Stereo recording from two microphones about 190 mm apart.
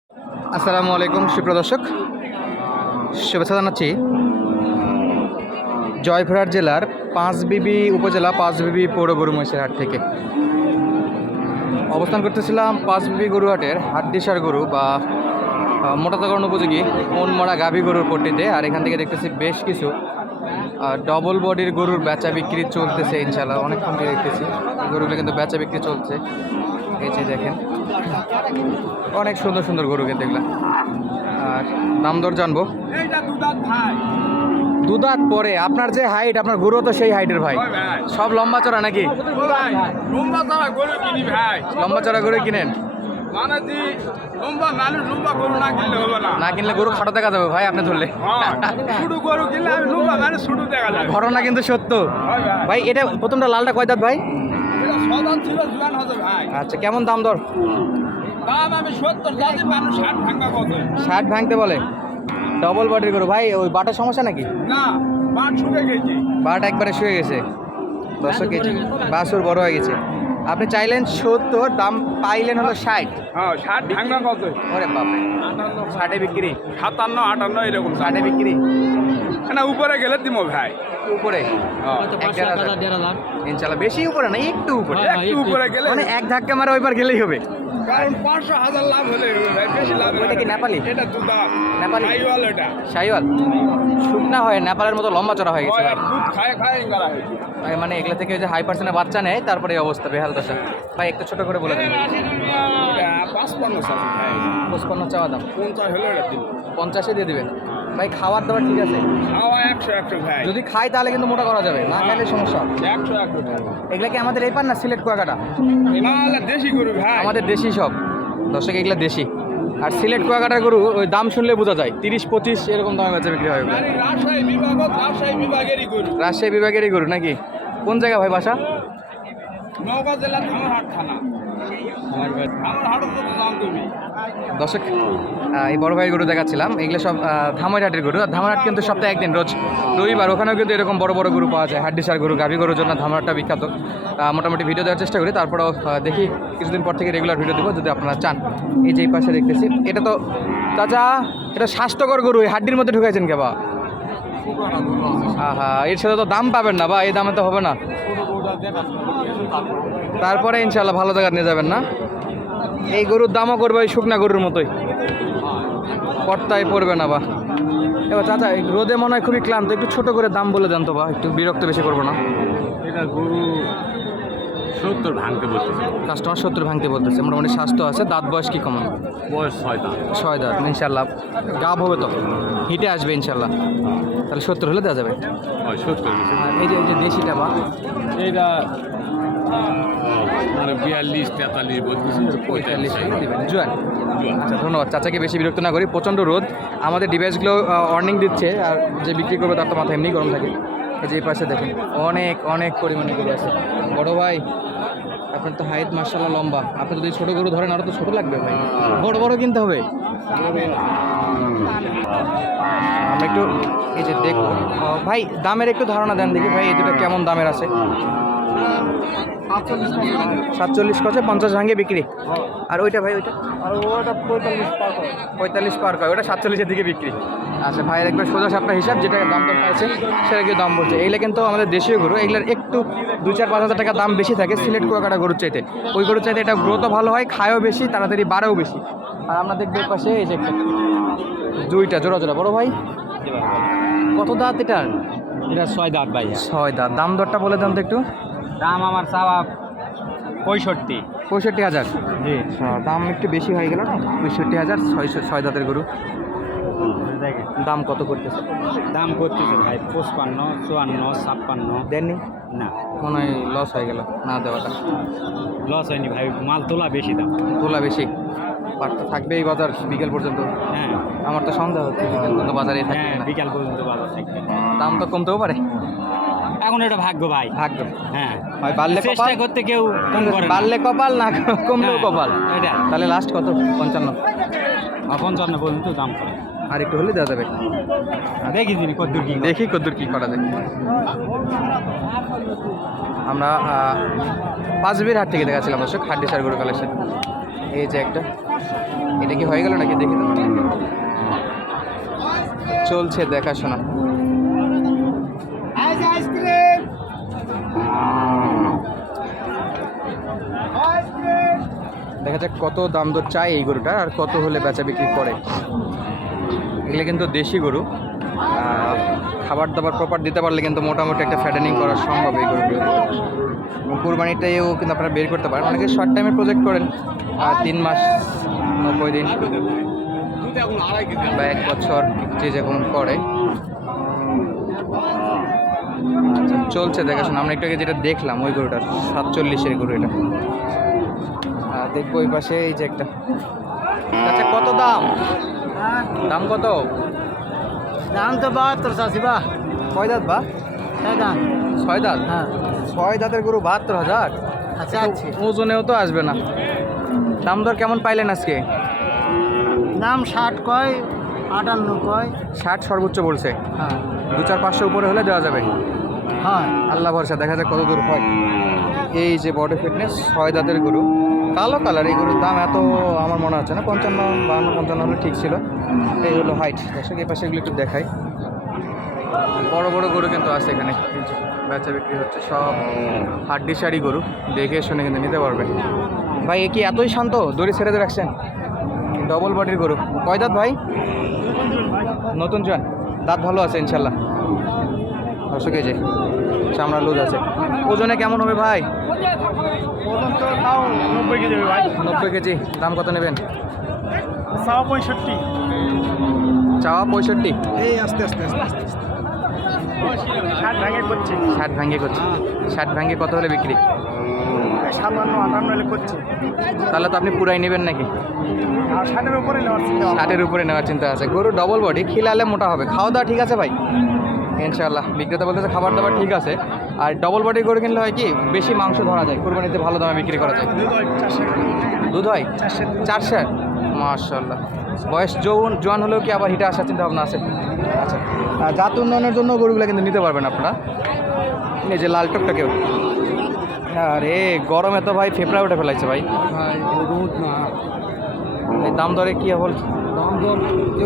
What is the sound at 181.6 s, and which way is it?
A man's voice, 25° left (ahead or behind).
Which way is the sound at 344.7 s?
Centre (ahead or behind).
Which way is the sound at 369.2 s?
Centre (ahead or behind).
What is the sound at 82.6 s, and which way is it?
Speech, 35° left (ahead or behind).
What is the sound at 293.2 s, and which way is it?
Speech, 10° right (ahead or behind).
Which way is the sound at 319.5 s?
10° right (ahead or behind).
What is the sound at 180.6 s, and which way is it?
Speech, 10° left (ahead or behind).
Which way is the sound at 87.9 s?
50° left (ahead or behind).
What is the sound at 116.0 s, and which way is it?
A man's voice, 50° left (ahead or behind).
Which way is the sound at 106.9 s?
25° left (ahead or behind).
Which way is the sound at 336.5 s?
Centre (ahead or behind).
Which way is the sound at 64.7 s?
25° left (ahead or behind).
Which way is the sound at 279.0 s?
45° left (ahead or behind).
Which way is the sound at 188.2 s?
30° left (ahead or behind).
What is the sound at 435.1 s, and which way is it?
Speech, centre (ahead or behind).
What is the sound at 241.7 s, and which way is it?
Speech, 5° right (ahead or behind).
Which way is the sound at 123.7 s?
40° left (ahead or behind).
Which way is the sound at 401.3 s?
Centre (ahead or behind).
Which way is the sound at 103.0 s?
50° left (ahead or behind).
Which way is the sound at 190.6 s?
50° left (ahead or behind).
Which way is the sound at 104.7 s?
25° left (ahead or behind).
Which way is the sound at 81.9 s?
5° left (ahead or behind).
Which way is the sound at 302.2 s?
30° left (ahead or behind).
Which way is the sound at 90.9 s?
45° left (ahead or behind).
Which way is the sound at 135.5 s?
Centre (ahead or behind).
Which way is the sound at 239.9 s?
30° right (ahead or behind).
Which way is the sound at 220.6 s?
15° right (ahead or behind).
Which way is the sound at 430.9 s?
60° right (ahead or behind).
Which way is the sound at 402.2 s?
15° left (ahead or behind).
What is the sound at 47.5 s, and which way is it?
Speech, 5° left (ahead or behind).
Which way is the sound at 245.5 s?
45° right (ahead or behind).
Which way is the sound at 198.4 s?
20° right (ahead or behind).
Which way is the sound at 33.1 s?
15° left (ahead or behind).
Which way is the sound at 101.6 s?
40° right (ahead or behind).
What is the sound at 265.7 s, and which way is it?
Speech, 50° left (ahead or behind).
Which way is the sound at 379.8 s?
Centre (ahead or behind).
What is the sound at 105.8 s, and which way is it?
A man's voice, 45° left (ahead or behind).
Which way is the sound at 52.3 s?
15° left (ahead or behind).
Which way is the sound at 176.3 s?
30° left (ahead or behind).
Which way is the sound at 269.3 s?
10° left (ahead or behind).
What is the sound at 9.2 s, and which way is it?
A man's voice, 15° right (ahead or behind).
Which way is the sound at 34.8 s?
20° right (ahead or behind).